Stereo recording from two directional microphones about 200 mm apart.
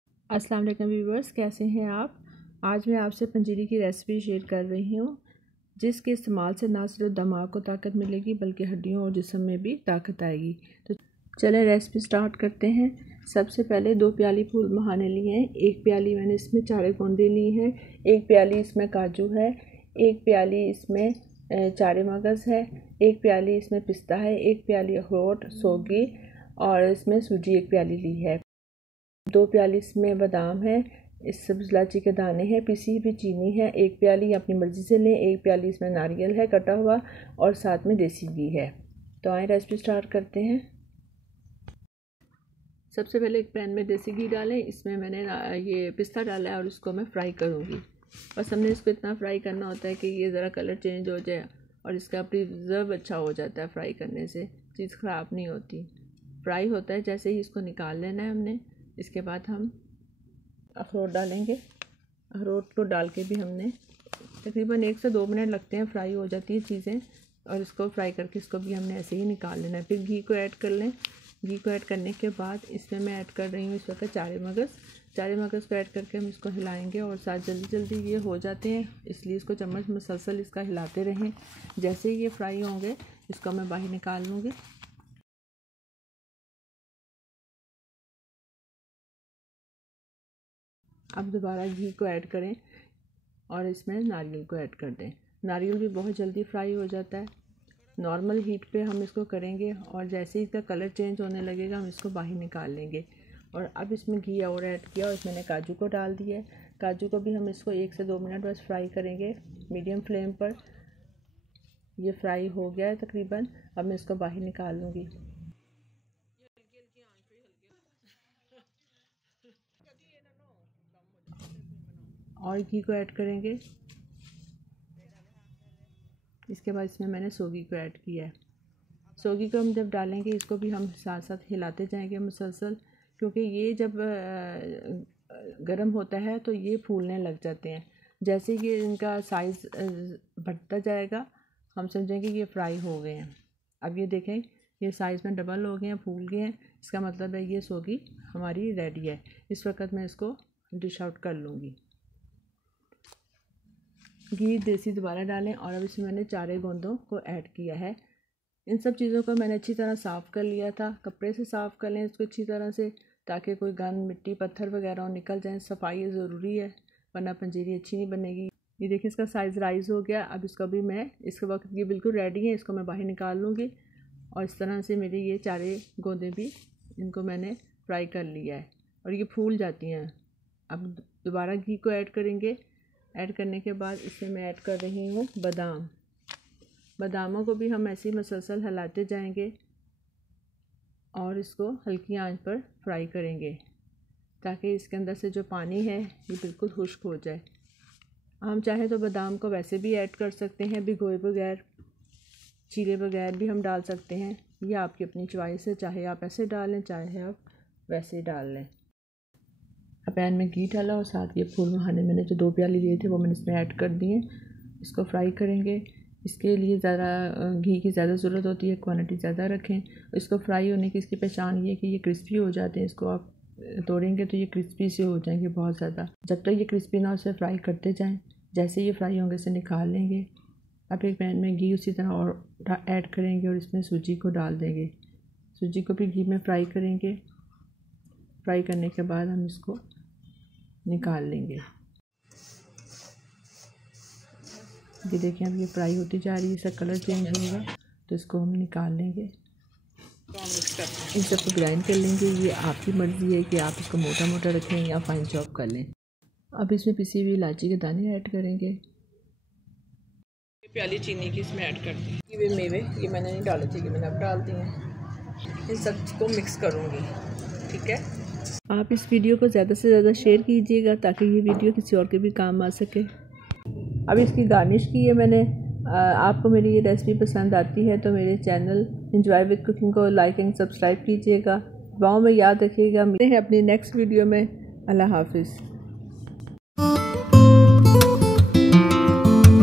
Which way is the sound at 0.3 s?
30° right (ahead or behind).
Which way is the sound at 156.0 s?
10° right (ahead or behind).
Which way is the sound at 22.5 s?
Centre (ahead or behind).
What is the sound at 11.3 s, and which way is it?
A woman's voice, 20° right (ahead or behind).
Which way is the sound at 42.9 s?
10° right (ahead or behind).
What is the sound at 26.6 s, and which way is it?
Speech, centre (ahead or behind).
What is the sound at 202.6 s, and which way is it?
Speech, 5° right (ahead or behind).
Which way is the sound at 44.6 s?
10° right (ahead or behind).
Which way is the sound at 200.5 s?
5° right (ahead or behind).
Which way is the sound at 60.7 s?
20° right (ahead or behind).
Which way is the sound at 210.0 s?
5° right (ahead or behind).